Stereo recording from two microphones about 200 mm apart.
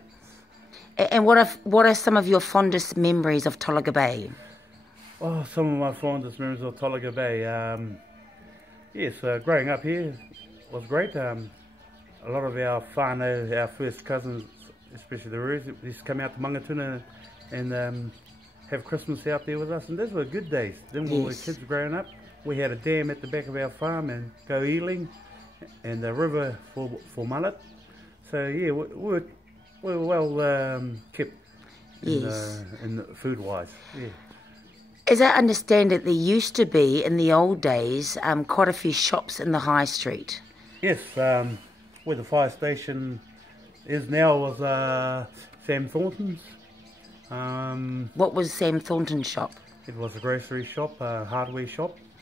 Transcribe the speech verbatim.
And what are, what are some of your fondest memories of Tolaga Bay? Oh, some of my fondest memories of Tolaga Bay. Um, yes, uh, growing up here was great. Um, a lot of our whānau, our first cousins, especially the Roos, used to come out to Mangatuna and um, have Christmas out there with us, and those were good days. Then when yes. we were kids growing up, we had a dam at the back of our farm and go eeling, and a river for, for mullet. So yeah, we, we were, we were well um, kept in, yes. uh, in the food-wise. Yeah. As I understand it, there used to be, in the old days, um, quite a few shops in the high street. Yes, um, where the fire station is now was uh, Sam Thornton's. Um, what was Sam Thornton's shop? It was a grocery shop, a hardware shop.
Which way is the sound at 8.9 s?
10° right (ahead or behind).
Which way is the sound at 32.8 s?
15° right (ahead or behind).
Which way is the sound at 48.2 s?
Centre (ahead or behind).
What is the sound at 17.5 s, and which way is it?
Speech, 10° right (ahead or behind).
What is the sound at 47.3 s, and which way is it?
Speech, 15° right (ahead or behind).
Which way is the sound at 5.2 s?
10° right (ahead or behind).